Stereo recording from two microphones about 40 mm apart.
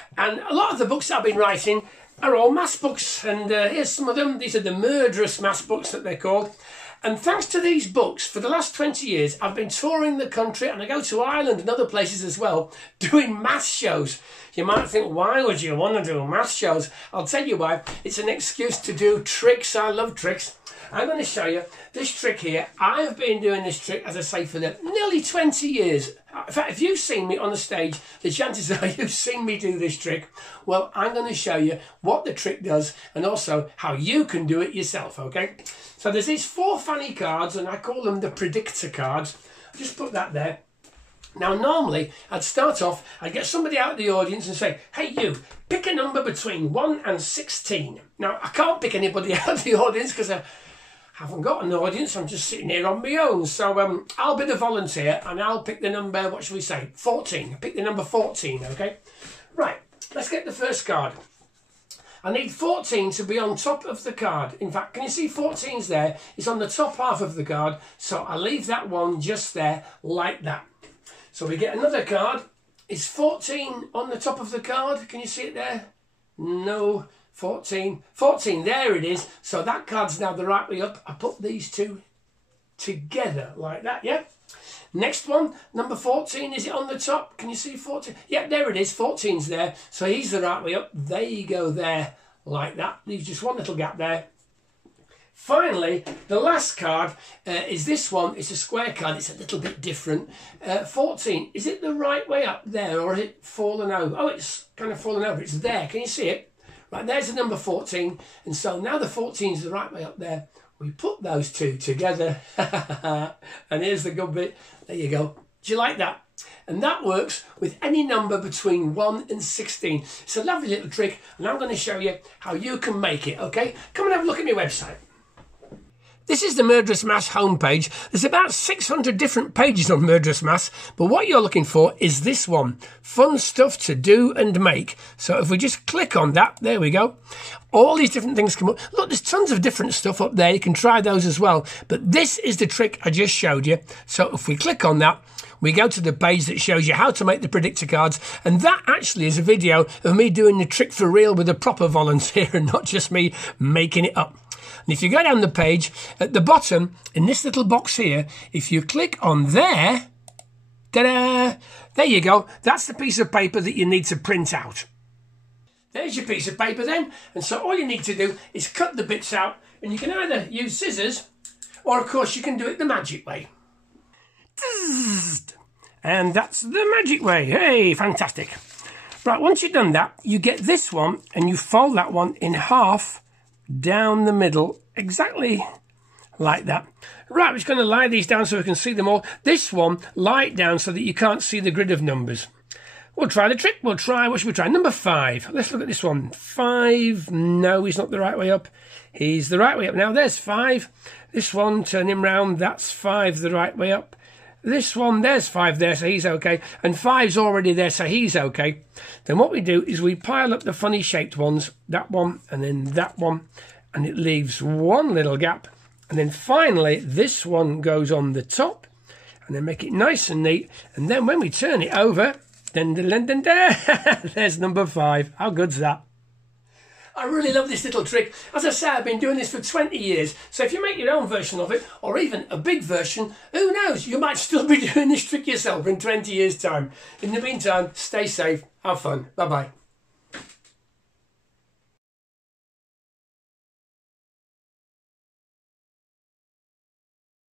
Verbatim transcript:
And a lot of the books I've been writing are all maths books, and uh, here's some of them. These are the murderous maths books that they're called. And thanks to these books, for the last twenty years, I've been touring the country, and I go to Ireland and other places as well, doing maths shows. You might think, why would you want to do maths shows? I'll tell you why. It's an excuse to do tricks. I love tricks. I'm going to show you this trick here. I've been doing this trick, as I say, for the nearly twenty years. In fact, if you've seen me on the stage, the chances are you've seen me do this trick. Well, I'm going to show you what the trick does and also how you can do it yourself, okay? So there's these four fanny cards, and I call them the predictor cards. Just put that there. Now, normally, I'd start off, I'd get somebody out of the audience and say, hey, you, pick a number between one and sixteen. Now, I can't pick anybody out of the audience because I haven't got an audience. I'm just sitting here on my own. So um, I'll be the volunteer, and I'll pick the number, what shall we say, fourteen. Pick the number fourteen, okay? Right, let's get the first card. I need fourteen to be on top of the card. In fact, can you see fourteen's there? It's on the top half of the card. So I leave that one just there like that. So we get another card. Is fourteen on the top of the card? Can you see it there? No. fourteen. fourteen, there it is. So that card's now the right way up. I put these two together like that, yeah? Next one, number fourteen, is it on the top? Can you see fourteen? Yeah, there it is, fourteen's there. So he's the right way up. There you go there, like that. Leaves just one little gap there. Finally, the last card uh, is this one. It's a square card. It's a little bit different. Uh, fourteen, is it the right way up there, or has it fallen over? Oh, it's kind of fallen over. It's there. Can you see it? Right, there's the number fourteen. And so now the fourteen is the right way up there. We put those two together. And here's the good bit. There you go. Do you like that? And that works with any number between one and sixteen. It's a lovely little trick, and I'm going to show you how you can make it, okay? Come and have a look at my website. This is the Murderous Maths homepage. There's about six hundred different pages on Murderous Maths, but what you're looking for is this one, fun stuff to do and make. So if we just click on that, there we go. All these different things come up. Look, there's tons of different stuff up there. You can try those as well. But this is the trick I just showed you. So if we click on that, we go to the page that shows you how to make the predictor cards, and that actually is a video of me doing the trick for real with a proper volunteer and not just me making it up. And if you go down the page, at the bottom, in this little box here, if you click on there, ta-da, there you go. That's the piece of paper that you need to print out. There's your piece of paper then. And so all you need to do is cut the bits out, and you can either use scissors, or of course you can do it the magic way. And that's the magic way. Hey, fantastic. Right, once you've done that, you get this one, and you fold that one in half down the middle, exactly like that. Right, we're just going to lie these down so we can see them all. This one, lie it down so that you can't see the grid of numbers. We'll try the trick. We'll try, what should we try? Number five. Let's look at this one. Five. No, he's not the right way up. He's the right way up. Now, there's five. This one, turn him round. That's five the right way up. This one, there's five there, so he's okay. And five's already there, so he's okay. Then what we do is we pile up the funny shaped ones, that one and then that one, and it leaves one little gap. And then finally, this one goes on the top, and then make it nice and neat. And then when we turn it over, then, then, then, then there's number five. How good's that? I really love this little trick. As I say, I've been doing this for twenty years. So if you make your own version of it, or even a big version, who knows? You might still be doing this trick yourself in twenty years' time. In the meantime, stay safe, have fun. Bye-bye.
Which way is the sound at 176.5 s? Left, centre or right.
Right.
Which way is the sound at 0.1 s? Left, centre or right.
Centre.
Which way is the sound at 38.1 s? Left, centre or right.
Centre.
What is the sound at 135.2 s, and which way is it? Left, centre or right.
Speech, centre.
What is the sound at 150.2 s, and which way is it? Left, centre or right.
Speech, centre.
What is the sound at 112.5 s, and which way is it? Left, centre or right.
Speech, centre.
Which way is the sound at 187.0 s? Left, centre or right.
Right.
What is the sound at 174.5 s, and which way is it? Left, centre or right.
Speech, right.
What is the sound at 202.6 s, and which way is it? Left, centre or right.
Speech, right.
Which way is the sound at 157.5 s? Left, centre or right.
Centre.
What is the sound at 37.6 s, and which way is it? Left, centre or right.
Speech, centre.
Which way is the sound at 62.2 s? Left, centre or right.
Centre.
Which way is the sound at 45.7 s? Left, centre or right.
Centre.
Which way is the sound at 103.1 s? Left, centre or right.
Centre.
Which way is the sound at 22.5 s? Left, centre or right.
Centre.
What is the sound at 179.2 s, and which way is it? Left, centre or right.
Speech, right.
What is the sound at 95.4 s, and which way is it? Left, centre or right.
Speech, centre.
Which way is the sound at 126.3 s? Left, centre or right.
Centre.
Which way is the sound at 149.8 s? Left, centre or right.
Centre.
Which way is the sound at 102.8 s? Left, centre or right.
Centre.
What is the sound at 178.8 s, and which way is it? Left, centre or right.
Dog, right.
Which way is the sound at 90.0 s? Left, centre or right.
Centre.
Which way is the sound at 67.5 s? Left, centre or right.
Centre.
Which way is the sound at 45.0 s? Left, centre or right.
Centre.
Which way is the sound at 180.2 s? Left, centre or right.
Right.